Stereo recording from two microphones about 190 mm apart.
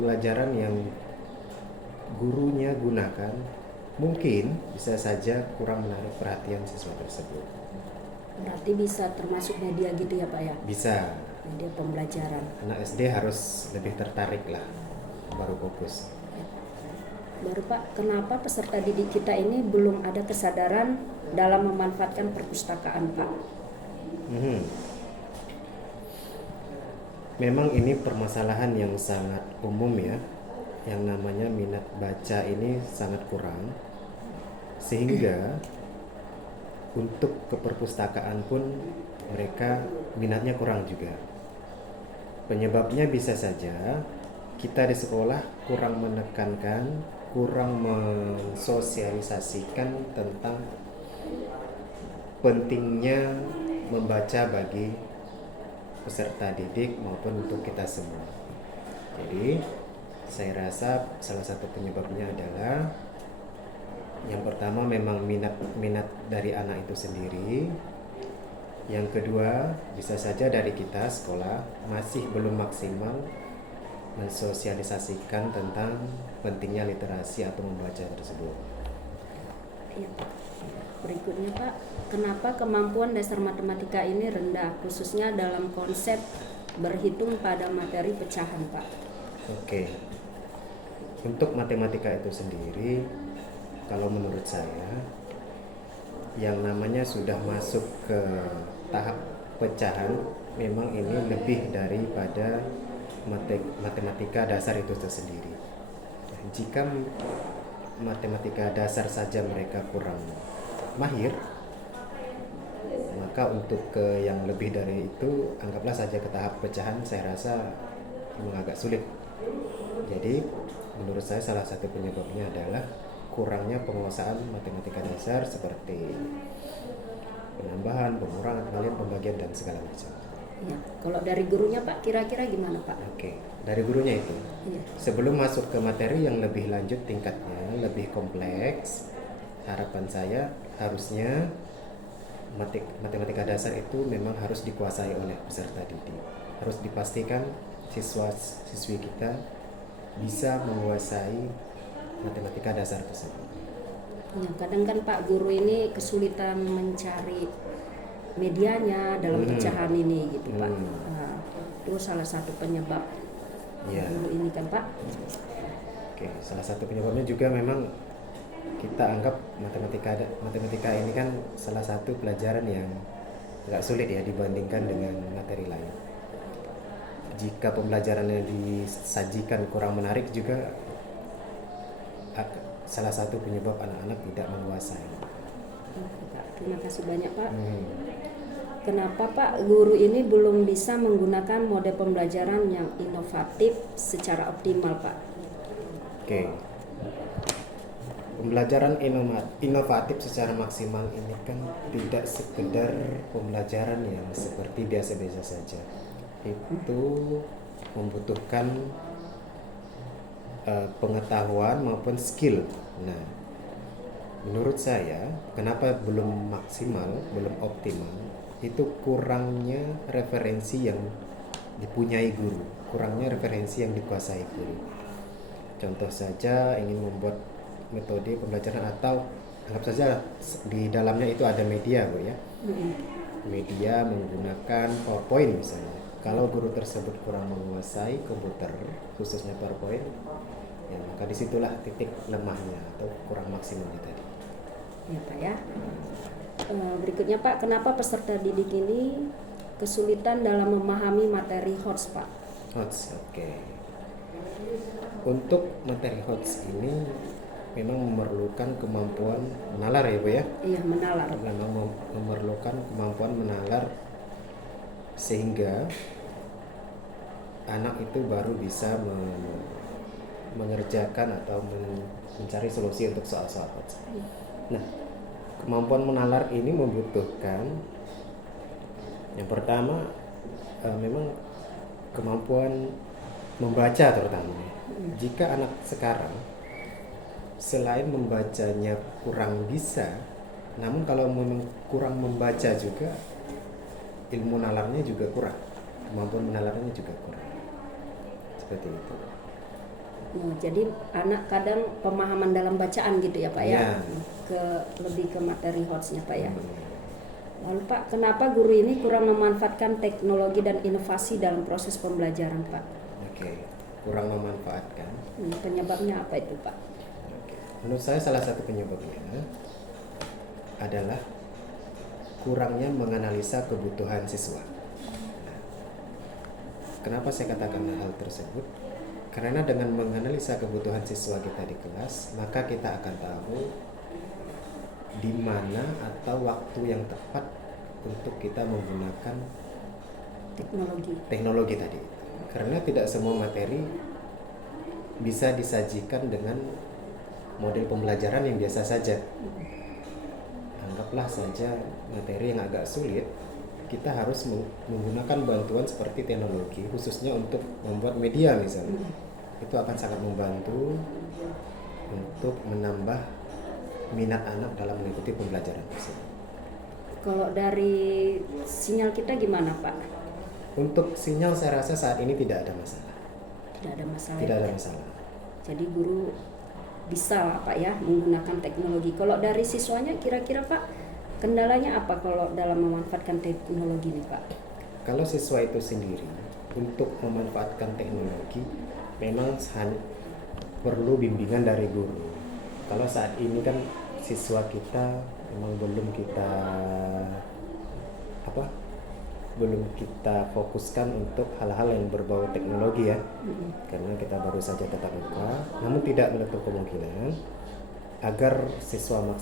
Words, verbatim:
Pelajaran yang gurunya gunakan mungkin bisa saja kurang menarik perhatian siswa tersebut. Berarti bisa termasuk media gitu ya Pak ya? Bisa. Media pembelajaran. Anak S D harus lebih tertarik lah, baru fokus. Baru Pak, kenapa peserta didik kita ini belum ada kesadaran dalam memanfaatkan perpustakaan Pak? Hmm. Memang ini permasalahan yang sangat umum ya, yang namanya minat baca ini sangat kurang, sehingga untuk ke perpustakaan pun mereka minatnya kurang juga. Penyebabnya bisa saja kita di sekolah kurang menekankan, kurang mensosialisasikan tentang pentingnya membaca bagi peserta didik maupun untuk kita semua. Jadi saya rasa salah satu penyebabnya adalah yang pertama memang minat minat dari anak itu sendiri. Yang kedua bisa saja dari kita sekolah masih belum maksimal mensosialisasikan tentang pentingnya literasi atau membaca tersebut. Ya, Pak. Berikutnya Pak, kenapa kemampuan dasar matematika ini rendah, khususnya dalam konsep berhitung pada materi pecahan Pak? Oke, untuk matematika itu sendiri, kalau menurut saya, yang namanya sudah masuk ke tahap pecahan, memang ini lebih daripada matematika dasar itu tersendiri. Jika matematika dasar saja mereka kurang mahir, maka untuk ke yang lebih dari itu, anggaplah saja ke tahap pecahan, saya rasa memang agak sulit. Jadi menurut saya salah satu penyebabnya adalah kurangnya penguasaan matematika dasar seperti penambahan, pengurangan, pengalihan, pembagian dan segala macam. Ya, kalau dari gurunya Pak, kira-kira gimana Pak? Oke, dari gurunya itu. Ya. Sebelum masuk ke materi yang lebih lanjut tingkatnya, lebih kompleks, harapan saya harusnya matematika dasar itu memang harus dikuasai oleh peserta didik. Harus dipastikan siswa-siswi kita bisa menguasai matematika dasar tersebut. Ya, kadang kan Pak, guru ini kesulitan mencari medianya dalam hmm. pecahan ini gitu Pak. Hmm. Nah, itu salah satu penyebab ya. Guru ini kan Pak. Oke, salah satu penyebabnya juga memang kita anggap matematika matematika ini kan salah satu pelajaran yang agak sulit ya dibandingkan dengan materi lain. Jika pembelajarannya disajikan kurang menarik juga salah satu penyebab anak-anak tidak menguasai. Terima kasih banyak Pak. Hmm. Kenapa Pak guru ini belum bisa menggunakan mode pembelajaran yang inovatif secara optimal Pak? Oke. Pembelajaran inovatif secara maksimal ini kan tidak sekedar pembelajaran yang seperti biasa-biasa saja. Itu membutuhkan uh, pengetahuan maupun skill. Nah, menurut saya kenapa belum maksimal, belum optimal, itu kurangnya referensi yang dipunyai guru, kurangnya referensi yang dikuasai guru. Contoh saja ingin membuat metode pembelajaran atau anggap saja di dalamnya itu ada media, Bu ya. Mm-hmm. Media menggunakan PowerPoint misalnya. Kalau guru tersebut kurang menguasai komputer, khususnya PowerPoint, ya maka disitulah titik lemahnya atau kurang maksimalnya tadi. Ya Pak ya. E, berikutnya Pak, kenapa peserta didik ini kesulitan dalam memahami materi H O T S Pak? H O T S, oke. Okay. Untuk materi H O T S ini memang memerlukan kemampuan menalar ya Bu ya? Iya, menalar. Memang memerlukan kemampuan menalar sehingga anak itu baru bisa men- mengerjakan atau men- mencari solusi untuk soal-soal H O T S. Iya. Nah, kemampuan menalar ini membutuhkan yang pertama uh, memang kemampuan membaca terutama. Hmm. Jika anak sekarang selain membacanya kurang bisa, namun kalau memang kurang membaca juga, ilmu nalarnya juga kurang, kemampuan menalarnya juga kurang. Seperti itu. Nah, jadi anak kadang pemahaman dalam bacaan gitu ya Pak ya, ya. Ke lebih ke materi H O T S-nya Pak ya. Hmm. Lalu Pak, kenapa guru ini kurang memanfaatkan teknologi dan inovasi dalam proses pembelajaran Pak? Oke, kurang memanfaatkan. Hmm, penyebabnya apa itu Pak? Oke. Menurut saya salah satu penyebabnya adalah kurangnya menganalisa kebutuhan siswa. Nah, kenapa saya katakan hal tersebut? Karena dengan menganalisa kebutuhan siswa kita di kelas, maka kita akan tahu di mana atau waktu yang tepat untuk kita menggunakan teknologi teknologi tadi. Karena tidak semua materi bisa disajikan dengan model pembelajaran yang biasa saja. Anggaplah saja materi yang agak sulit, kita harus menggunakan bantuan seperti teknologi, khususnya untuk membuat media misalnya. Itu akan sangat membantu untuk menambah minat anak dalam mengikuti pembelajaran tersebut. Kalau dari sinyal kita gimana Pak? Untuk sinyal saya rasa saat ini tidak ada masalah. Tidak ada masalah. Tidak ada masalah. Jadi guru bisa lah Pak ya menggunakan teknologi. Kalau dari siswanya kira-kira Pak, kendalanya apa kalau dalam memanfaatkan teknologi ini Pak? Kalau siswa itu sendiri untuk memanfaatkan teknologi memang hanya perlu bimbingan dari guru. Kalau saat ini kan siswa kita memang belum kita apa? belum kita fokuskan untuk hal-hal yang berbau teknologi ya. Mm-hmm. Karena kita baru saja tatap muka. Namun tidak menutup kemungkinan agar siswa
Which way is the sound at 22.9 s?
50° right (ahead or behind).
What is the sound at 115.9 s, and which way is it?
Speech, 50° left (ahead or behind).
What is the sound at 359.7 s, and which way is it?
Speech, 55° left (ahead or behind).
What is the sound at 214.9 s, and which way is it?
Speech, 50° left (ahead or behind).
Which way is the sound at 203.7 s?
50° left (ahead or behind).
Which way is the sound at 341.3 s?
50° left (ahead or behind).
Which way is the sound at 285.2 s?
50° left (ahead or behind).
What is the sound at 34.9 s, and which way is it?
Speech, 50° left (ahead or behind).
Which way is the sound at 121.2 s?
50° left (ahead or behind).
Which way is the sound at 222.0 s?
50° left (ahead or behind).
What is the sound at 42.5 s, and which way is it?
Speech, 45° left (ahead or behind).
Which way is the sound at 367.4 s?
55° right (ahead or behind).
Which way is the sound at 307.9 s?
40° right (ahead or behind).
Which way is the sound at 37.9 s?
50° left (ahead or behind).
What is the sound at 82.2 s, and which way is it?
A woman's voice, 50° right (ahead or behind).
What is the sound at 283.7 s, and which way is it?
Speech, 50° left (ahead or behind).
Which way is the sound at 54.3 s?
50° left (ahead or behind).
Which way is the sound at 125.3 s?
50° left (ahead or behind).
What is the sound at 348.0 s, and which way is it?
Speech, 50° left (ahead or behind).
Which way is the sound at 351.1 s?
45° left (ahead or behind).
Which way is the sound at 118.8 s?
45° left (ahead or behind).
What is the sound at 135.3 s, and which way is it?
Speech, 50° left (ahead or behind).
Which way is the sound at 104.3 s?
50° left (ahead or behind).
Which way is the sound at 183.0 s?
50° left (ahead or behind).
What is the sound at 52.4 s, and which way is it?
A man's voice, 50° left (ahead or behind).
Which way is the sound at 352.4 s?
50° left (ahead or behind).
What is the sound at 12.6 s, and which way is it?
Speech, 50° left (ahead or behind).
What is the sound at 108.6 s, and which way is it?
Speech, 50° left (ahead or behind).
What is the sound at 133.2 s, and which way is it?
Speech, 50° left (ahead or behind).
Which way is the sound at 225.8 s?
55° left (ahead or behind).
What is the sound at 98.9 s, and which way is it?
Speech, 50° left (ahead or behind).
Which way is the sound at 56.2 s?
50° left (ahead or behind).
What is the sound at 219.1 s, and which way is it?
Speech, 50° left (ahead or behind).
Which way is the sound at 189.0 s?
55° right (ahead or behind).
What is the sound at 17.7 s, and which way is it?
A woman's voice, 50° right (ahead or behind).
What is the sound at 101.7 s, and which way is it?
Speech, 50° left (ahead or behind).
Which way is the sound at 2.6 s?
45° left (ahead or behind).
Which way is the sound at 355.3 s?
50° left (ahead or behind).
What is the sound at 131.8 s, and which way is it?
A woman's voice, 50° right (ahead or behind).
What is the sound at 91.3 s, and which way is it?
Speech, 50° left (ahead or behind).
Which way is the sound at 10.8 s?
50° left (ahead or behind).